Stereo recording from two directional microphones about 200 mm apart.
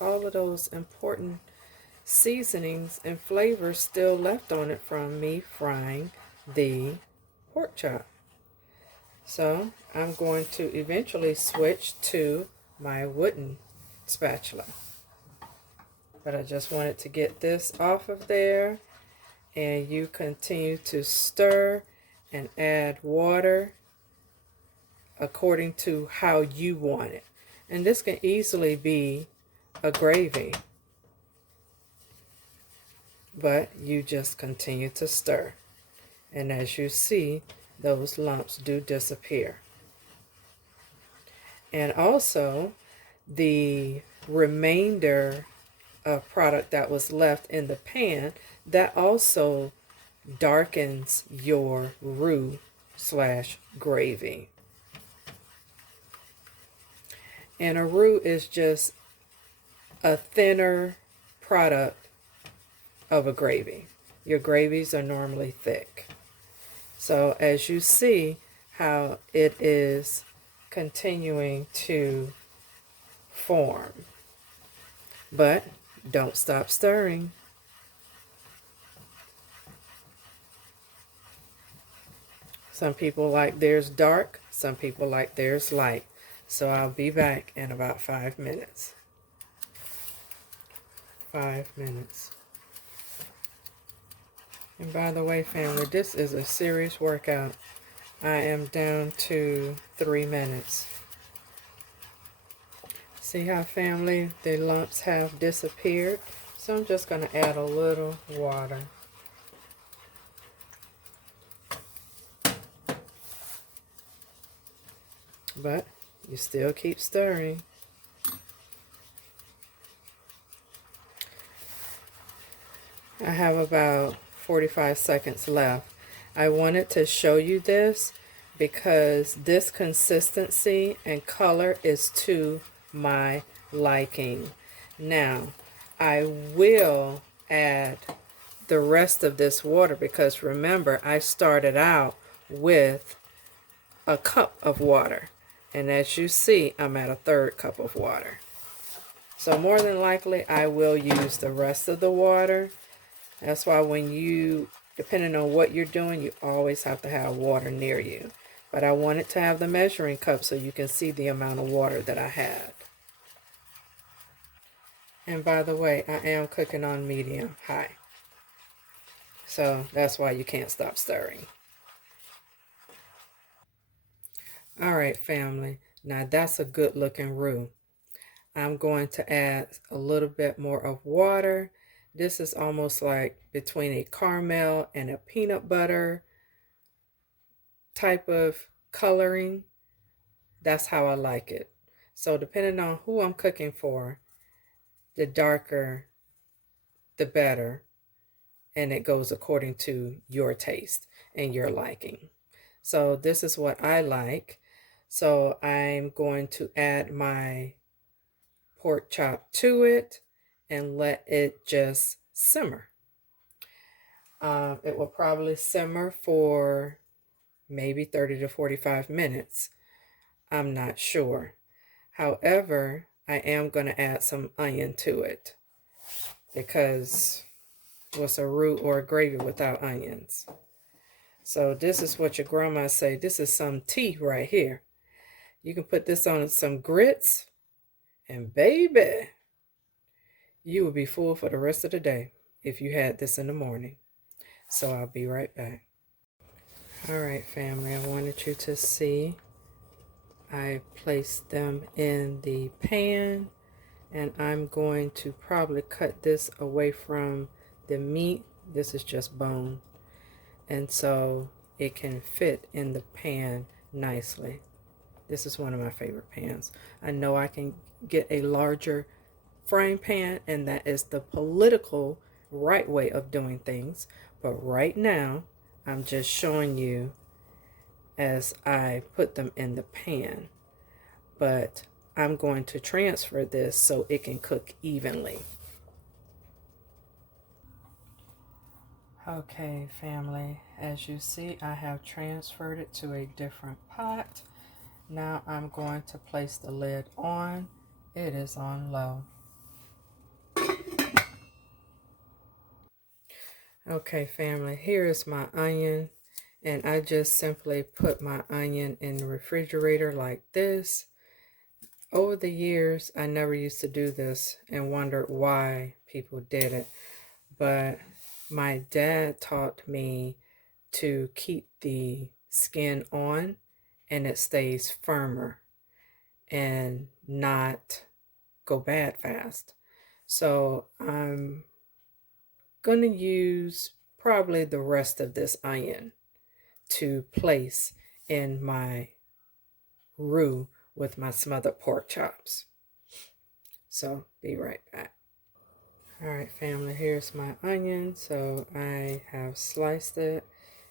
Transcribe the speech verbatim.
all of those important seasonings and flavors still left on it from me frying the pork chop. So I'm going to eventually switch to my wooden spatula. But I just wanted to get this off of there, and you continue to stir and add water according to how you want it. And this can easily be a gravy, but you just continue to stir. And as you see, those lumps do disappear. And also, the remainder of product that was left in the pan, that also darkens your roux slash gravy. And a roux is just a thinner product of a gravy. Your gravies are normally thick. So as you see how it is continuing to form. But don't stop stirring. Some people like theirs dark, some people like theirs light. So I'll be back in about five minutes. Five minutes. And by the way, family, this is a serious workout. I am down to three minutes. See how, family, the lumps have disappeared? So I'm just going to add a little water. But you still keep stirring. I have about forty-five seconds left. I wanted to show you this because this consistency and color is to my liking. Now, I will add the rest of this water because remember, I started out with a cup of water. And as you see, I'm at a third cup of water. So more than likely, I will use the rest of the water. That's why when you, depending on what you're doing, you always have to have water near you. But I wanted to have the measuring cup so you can see the amount of water that I had. And by the way, I am cooking on medium high. So that's why you can't stop stirring. All right, family. Now that's a good looking roux. I'm going to add a little bit more of water. This is almost like between a caramel and a peanut butter type of coloring, that's how I like it. So depending on who I'm cooking for, the darker, the better. And it goes according to your taste and your liking. So this is what I like. So I'm going to add my pork chop to it and let it just simmer. Uh, it will probably simmer for maybe thirty to forty-five minutes. I'm not sure. However, I am going to add some onion to it because what's a roux or a gravy without onions? So this is what your grandma say. This is some tea right here. You can put this on some grits and baby, you will be full for the rest of the day if you had this in the morning. So I'll be right back. All right, family, I wanted you to see. I placed them in the pan, and I'm going to probably cut this away from the meat. This is just bone, and so it can fit in the pan nicely. This is one of my favorite pans. I know I can get a larger frying pan, and that is the political right way of doing things, but right now I'm just showing you as I put them in the pan, but I'm going to transfer this so it can cook evenly. Okay, family, as you see, I have transferred it to a different pot. Now I'm going to place the lid on. It is on low. Okay, family, here is my onion. And I just simply put my onion in the refrigerator like this. Over the years, I never used to do this and wondered why people did it. But my dad taught me to keep the skin on and it stays firmer and not go bad fast. So I'm going to use probably the rest of this onion to place in my roux with my smothered pork chops. So be right back. All right, family, here's my onion. So I have sliced it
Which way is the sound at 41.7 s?
45° right (ahead or behind).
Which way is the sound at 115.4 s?
45° right (ahead or behind).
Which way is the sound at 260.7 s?
45° right (ahead or behind).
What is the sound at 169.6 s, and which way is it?
Speech, 50° right (ahead or behind).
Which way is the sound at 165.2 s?
45° right (ahead or behind).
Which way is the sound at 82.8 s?
45° right (ahead or behind).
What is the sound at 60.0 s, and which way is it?
Speech, 45° right (ahead or behind).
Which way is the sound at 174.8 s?
50° right (ahead or behind).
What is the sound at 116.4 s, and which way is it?
Speech, 45° right (ahead or behind).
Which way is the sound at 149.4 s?
45° right (ahead or behind).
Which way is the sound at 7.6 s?
45° right (ahead or behind).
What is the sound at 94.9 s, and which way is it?
Speech, 55° right (ahead or behind).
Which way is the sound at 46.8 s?
45° right (ahead or behind).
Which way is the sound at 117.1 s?
45° right (ahead or behind).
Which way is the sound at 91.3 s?
50° right (ahead or behind).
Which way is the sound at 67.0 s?
45° right (ahead or behind).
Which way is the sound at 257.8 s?
45° right (ahead or behind).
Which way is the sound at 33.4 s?
45° right (ahead or behind).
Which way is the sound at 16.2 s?
45° right (ahead or behind).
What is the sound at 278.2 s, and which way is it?
Speech, 45° right (ahead or behind).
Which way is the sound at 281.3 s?
45° right (ahead or behind).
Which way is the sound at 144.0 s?
55° right (ahead or behind).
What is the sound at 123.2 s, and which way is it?
Speech, 45° right (ahead or behind).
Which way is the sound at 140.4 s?
60° right (ahead or behind).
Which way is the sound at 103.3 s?
50° right (ahead or behind).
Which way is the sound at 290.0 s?
25° right (ahead or behind).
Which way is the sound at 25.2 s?
45° right (ahead or behind).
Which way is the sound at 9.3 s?
45° right (ahead or behind).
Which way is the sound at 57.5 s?
45° right (ahead or behind).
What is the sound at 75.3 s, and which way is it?
Speech, 50° right (ahead or behind).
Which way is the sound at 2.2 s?
45° right (ahead or behind).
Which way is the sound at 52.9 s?
45° right (ahead or behind).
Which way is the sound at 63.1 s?
45° right (ahead or behind).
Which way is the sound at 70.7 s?
45° right (ahead or behind).